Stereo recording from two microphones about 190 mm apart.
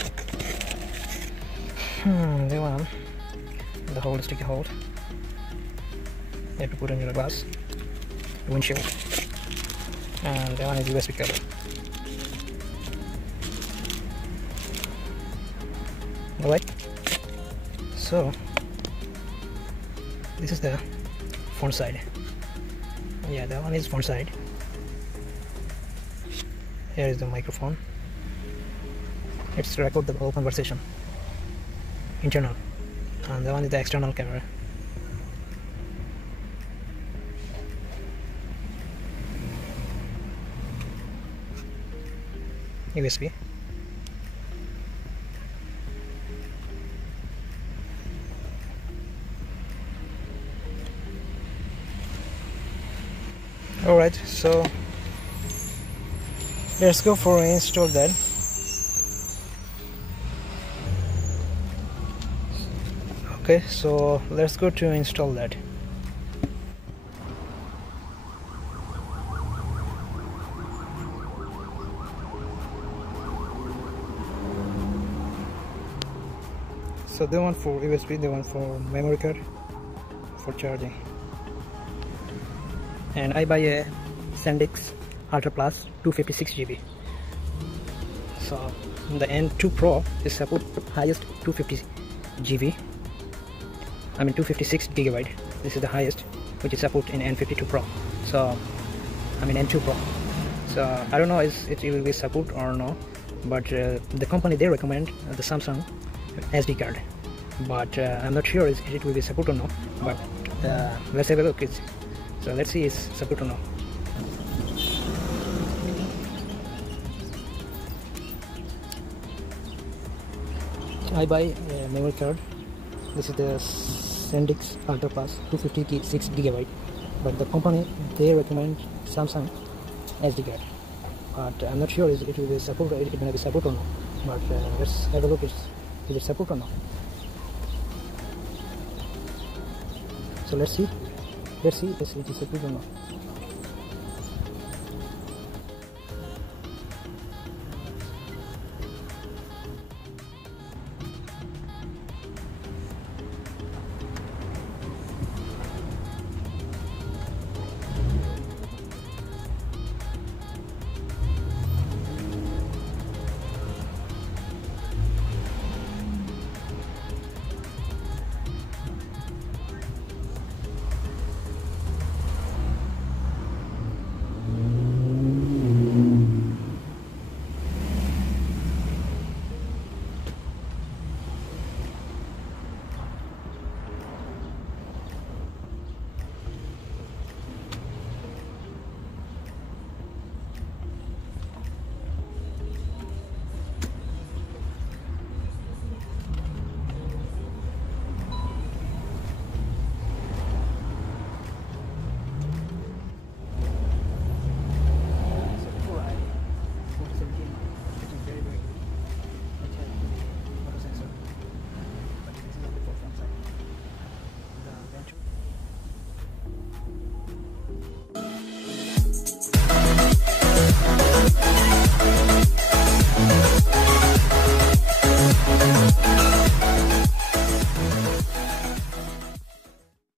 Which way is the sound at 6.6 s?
Centre (ahead or behind).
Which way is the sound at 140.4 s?
25° right (ahead or behind).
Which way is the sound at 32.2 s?
Centre (ahead or behind).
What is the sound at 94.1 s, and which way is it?
Speech, 5° left (ahead or behind).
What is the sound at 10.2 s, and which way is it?
Speech, 5° left (ahead or behind).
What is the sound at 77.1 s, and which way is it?
Speech, 10° right (ahead or behind).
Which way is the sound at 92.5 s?
10° left (ahead or behind).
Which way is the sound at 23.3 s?
Centre (ahead or behind).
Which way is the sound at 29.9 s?
20° left (ahead or behind).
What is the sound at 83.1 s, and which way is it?
Speech, 5° left (ahead or behind).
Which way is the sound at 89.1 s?
Centre (ahead or behind).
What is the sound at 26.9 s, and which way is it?
Speech, centre (ahead or behind).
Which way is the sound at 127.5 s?
25° right (ahead or behind).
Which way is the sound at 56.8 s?
Centre (ahead or behind).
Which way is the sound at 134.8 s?
25° right (ahead or behind).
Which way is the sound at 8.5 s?
Centre (ahead or behind).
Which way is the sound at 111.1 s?
5° left (ahead or behind).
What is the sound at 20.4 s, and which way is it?
Speech, centre (ahead or behind).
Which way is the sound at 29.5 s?
Centre (ahead or behind).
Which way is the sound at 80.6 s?
10° right (ahead or behind).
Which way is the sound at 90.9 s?
20° left (ahead or behind).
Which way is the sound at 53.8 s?
5° left (ahead or behind).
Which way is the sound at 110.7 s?
20° left (ahead or behind).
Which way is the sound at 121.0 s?
25° right (ahead or behind).